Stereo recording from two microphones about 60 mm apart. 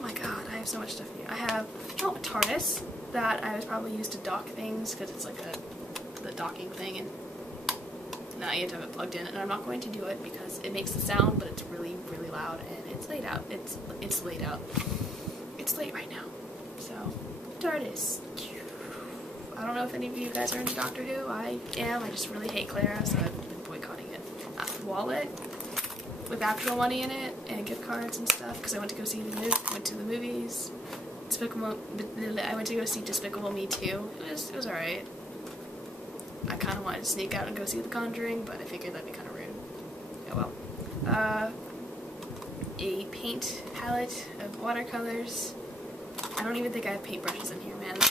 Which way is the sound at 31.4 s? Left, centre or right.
Centre.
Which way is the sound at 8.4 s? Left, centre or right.
Centre.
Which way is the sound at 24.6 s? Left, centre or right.
Centre.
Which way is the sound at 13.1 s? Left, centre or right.
Centre.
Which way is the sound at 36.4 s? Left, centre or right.
Centre.